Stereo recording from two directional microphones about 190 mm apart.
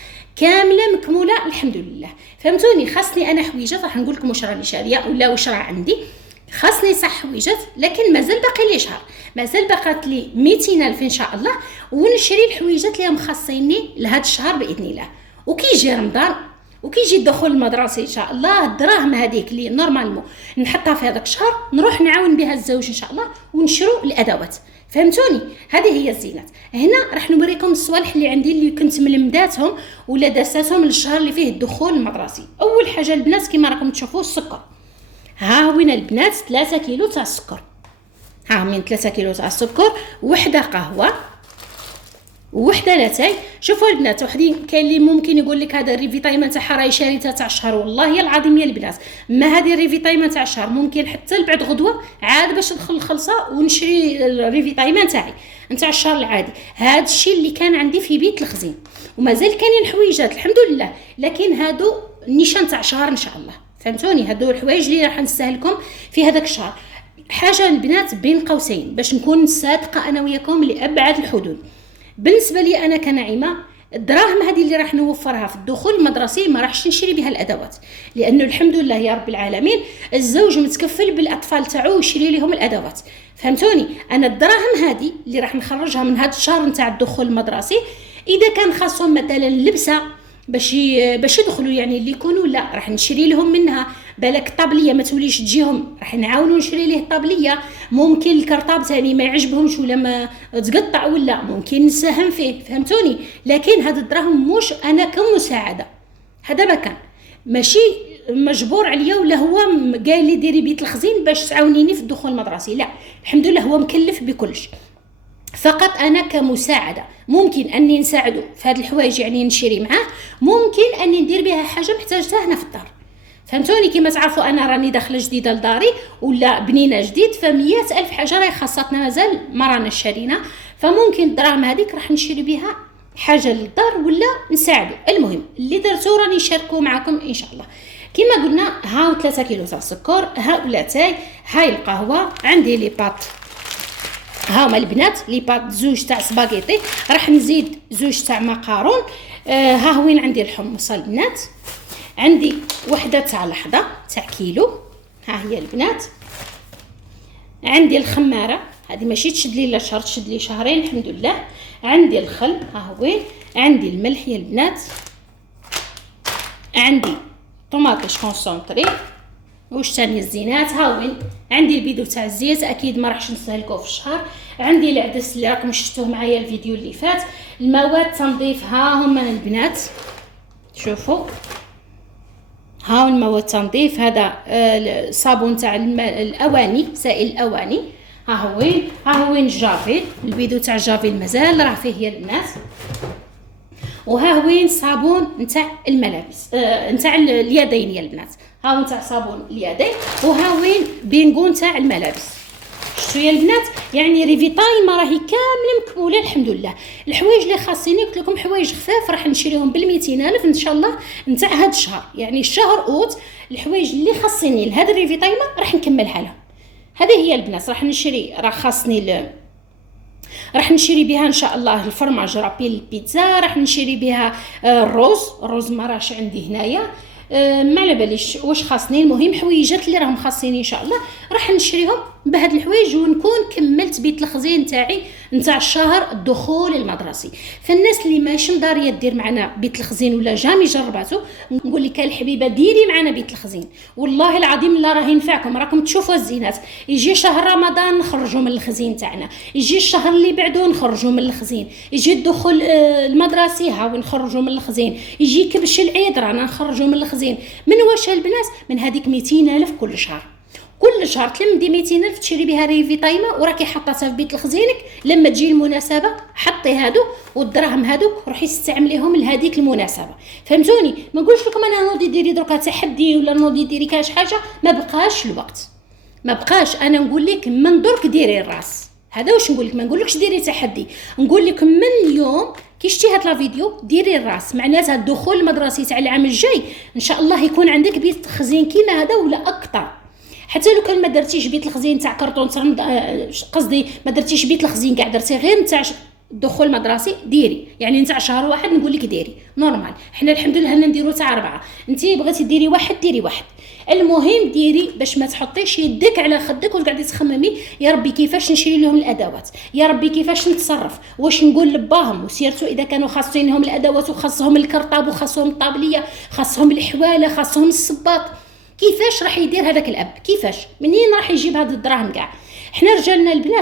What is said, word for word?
كامله مكموله الحمد لله. فهمتوني؟ خاصني انا حويجات، راح نقول لكم واش راني شاريه ولا واش راه عندي. خاصني صح حويجات، لكن مازال باقي لي شهر، مازال بقات لي مئتين الف ان شاء الله، ونشري الحويجات اللي مخصيني لهذا الشهر باذن الله. وكيجي رمضان وكيجي الدخول المدرسي ان شاء الله، الدراهم هذيك اللي نورمالمون نحطها في هذاك الشهر نروح نعاون بها الزوج ان شاء الله ونشرو الادوات. فهمتوني؟ هذه هي الزينات. هنا راح نوريكم الصوالح اللي عندي اللي كنت ملمداتهم ولا داساتهم للشهر اللي فيه الدخول المدرسي. اول حاجه البنات كما راكم تشوفوا السكر، ها وين البنات ثلاثة كيلو تاع السكر، ها من ثلاثة كيلو تاع السكر، وحده قهوه وحده لاتاي. شوفوا البنات، وحدين كاين اللي ممكن يقول لك هذا الريفيتايمن تاعها راهي شاريتها تاع الشهر، والله العظيم يا البنات ما هذه الريفيتايمن تاع الشهر، ممكن حتى لبعد غدوه عاد باش ندخل الخلصه ونشري الريفيتايمن تاعي نتاع الشهر العادي. هذا الشيء اللي كان عندي في بيت الخزين، ومازال كاينين حويجات الحمد لله، لكن هادو نيشان تاع شهر ان شاء الله. فهمتوني؟ هادو الحوايج اللي راح نسهلكم في هذاك الشهر. حاجه البنات بين قوسين باش نكون صادقه انا وياكم لابعد الحدود، بالنسبه لي انا كنعيمه الدراهم هذه اللي راح نوفرها في الدخول المدرسي ما راحش نشري بها الادوات، لانه الحمد لله يا رب العالمين الزوج متكفل بالاطفال تاعو ويشري لهم الادوات. فهمتوني؟ انا الدراهم هذه اللي راح نخرجها من هذا الشهر نتاع الدخول المدرسي، اذا كان خاصهم مثلا لبسه باش باش يدخلوا يعني اللي يكونوا لا راح نشري لهم منها، بالك الطابليه ما توليش تجيهم راح نعاونوا نشري ليه الطابليه، ممكن الكرطاب ثاني ما يعجبهمش ولا ما تقطع ولا ممكن نساهم فيه. فهمتوني؟ لكن هذا الدراهم مش انا كمساعده، هذا ما كان ماشي مجبور عليا ولا هو قال لي ديري بيت الخزين باش تعاونيني في الدخول المدرسي، لا الحمد لله هو مكلف بكلش، فقط انا كمساعده ممكن اني نساعده في هذه الحوايج يعني نشري معاه، ممكن اني ندير بها حاجه محتاجتها هنا في الدار. فهمتوني؟ كما تعرفوا انا راني داخله جديده لداري ولا بنينه جديد، فمئة الف حاجه راهي خاصتنا مازال ما رانا شارينا، فممكن الدراهم هذيك راح نشري بها حاجه للدار ولا نساعده. المهم اللي درتو راني نشاركو معكم ان شاء الله. كما قلنا هاو ثلاثة كيلو تاع السكر، هاولاتاي هاي القهوه، عندي لي بات هاهما البنات لي بات زوج تاع سباغيتي، راح نزيد زوج تاع مقارون. آه ها وين عندي الحمص البنات، عندي وحده تاع لحظه تاع كيلو، ها هي البنات. عندي الخماره هذه ماشي تشد لي لا شهر، تشد لي شهرين الحمد لله. عندي الخل ها وين، عندي الملح يا البنات، عندي طوماطيش كونسونطري، واش ثاني الزينات ها وين، عندي البيدو تاع الزيت اكيد ما راحش نسهلكم في الشهر، عندي العدس اللي راكم شفتوه معايا الفيديو اللي فات. المواد تنظيف ها هما البنات، شوفوا ها الماء التنظيف، هذا الصابون تاع الاواني، سائل الاواني. ها هو ها هو الجافيل، البيدو تاع الجافيل مازال راه فيه يا الناس. وها هو الصابون نتاع الملابس نتاع آه اليدين يا البنات. ها هو نتاع صابون اليدين، وها هو بينغون تاع الملابس. شفتوا يا البنات؟ يعني ريفيتاي ما راهي كامله مكموله الحمد لله. الحوايج اللي خاصيني قلت لكم حوايج خفاف راح نشريهم بالمئتين الف ان شاء الله نتاع هذا الشهر، يعني الشهر اوت. الحوايج اللي خاصيني لهذا الريفيتاي ما راح نكملها لهم. هذه هي البنات، راح نشري راه خاصني ل... راح نشري بها ان شاء الله الفرماج رابيل البيتزا، راح نشري بها الروز، الروز ما راهش عندي هنايا، ما على باليش واش خاصني. المهم حويجات اللي راهم خاصيني ان شاء الله راح نشريهم بهاد الحوايج، ونكون كملت بيت الخزين تاعي نتاع الشهر الدخول المدرسي. فالناس اللي ماشي مداريه دير معنا بيت الخزين ولا جامي جرباتو، نقول لك الحبيبه ديري معنا بيت الخزين، والله العظيم لا راه ينفعكم. راكم تشوفوا الزينات، يجي شهر رمضان نخرجوا من الخزين تاعنا، يجي الشهر اللي بعده نخرجوا من الخزين، يجي الدخول المدرسي ها ونخرجوا من الخزين، يجي كبش العيد رانا نخرجوا من الخزين. من واش البنات؟ من هذيك مئتين الف كل شهر. كل شهر تلمدي مئتين الف تشري بها ريفيتايما وراكي حاطاتها في بيت الخزينك، لما تجي المناسبه حطي هادو والدراهم هادوك روحي استعمليهم لهذيك المناسبه. فهمتوني؟ ما نقولش لكم انا نوضي ديري دركا تحدي ولا نوضي ديري كاش حاجه، ما بقاش الوقت، ما بقاش. انا نقول لك من درك ديري الراس، هذا واش نقول لك. ما نقولكش ديري تحدي، نقول لك من اليوم كي شتي هاد لا فيديو ديري الراس، معناتها الدخول المدرسي تاع العام الجاي ان شاء الله يكون عندك بيت خزين كيما هذا ولا اكثر. حتى لو كان ما درتيش بيت الخزين تاع كرتون ترمد، قصدي ما درتيش بيت الخزين كاع، درتي غير نتاع الدخول المدرسي ديري، يعني نتاع شهر واحد نقول لك ديري نورمال. حنا الحمد لله نديرو تاع اربعه، انتي بغيتي ديري واحد ديري واحد. المهم ديري باش ما تحطيش يدك على خدك وتقعدي تخممي يا ربي كيفاش نشري لهم الادوات، يا ربي كيفاش نتصرف، واش نقول لباهم، وسيرتو اذا كانوا خاصينهم الادوات وخاصهم الكرطاب وخاصهم الطابليه خاصهم الحواله خاصهم الصباط، كيفاش راح يدير هذاك الاب؟ كيفاش منين راح يجيب هاد الدراهم كاع؟ حنا رجالنا البنات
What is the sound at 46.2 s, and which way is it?
A woman's voice, 50° right (ahead or behind).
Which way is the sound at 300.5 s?
50° right (ahead or behind).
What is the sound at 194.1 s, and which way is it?
A woman's voice, 40° right (ahead or behind).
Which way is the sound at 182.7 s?
40° right (ahead or behind).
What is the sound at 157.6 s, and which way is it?
A woman's voice, 45° right (ahead or behind).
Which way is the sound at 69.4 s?
40° right (ahead or behind).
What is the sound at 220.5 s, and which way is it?
A woman's voice, 40° right (ahead or behind).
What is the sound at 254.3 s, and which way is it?
A woman's voice, 40° right (ahead or behind).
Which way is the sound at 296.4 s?
50° right (ahead or behind).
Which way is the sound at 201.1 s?
40° right (ahead or behind).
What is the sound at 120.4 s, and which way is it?
A woman's voice, 35° right (ahead or behind).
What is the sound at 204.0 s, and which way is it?
A woman's voice, 35° right (ahead or behind).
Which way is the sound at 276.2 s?
45° right (ahead or behind).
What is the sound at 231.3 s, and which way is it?
A woman's voice, 45° right (ahead or behind).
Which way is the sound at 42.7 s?
40° right (ahead or behind).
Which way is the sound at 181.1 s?
40° right (ahead or behind).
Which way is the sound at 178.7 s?
45° right (ahead or behind).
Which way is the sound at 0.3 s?
50° right (ahead or behind).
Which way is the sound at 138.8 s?
35° right (ahead or behind).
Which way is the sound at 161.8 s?
30° right (ahead or behind).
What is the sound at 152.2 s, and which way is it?
A woman's voice, 35° right (ahead or behind).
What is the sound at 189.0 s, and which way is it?
A woman's voice, 45° right (ahead or behind).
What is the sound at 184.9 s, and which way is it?
A woman's voice, 45° right (ahead or behind).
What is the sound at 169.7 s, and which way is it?
A woman's voice, 40° right (ahead or behind).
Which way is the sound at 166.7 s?
45° right (ahead or behind).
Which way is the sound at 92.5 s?
45° right (ahead or behind).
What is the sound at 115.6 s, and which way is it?
A woman's voice, 45° right (ahead or behind).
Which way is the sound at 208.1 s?
40° right (ahead or behind).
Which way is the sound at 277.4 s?
40° right (ahead or behind).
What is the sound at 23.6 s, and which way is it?
A woman's voice, 45° right (ahead or behind).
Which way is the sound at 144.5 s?
45° right (ahead or behind).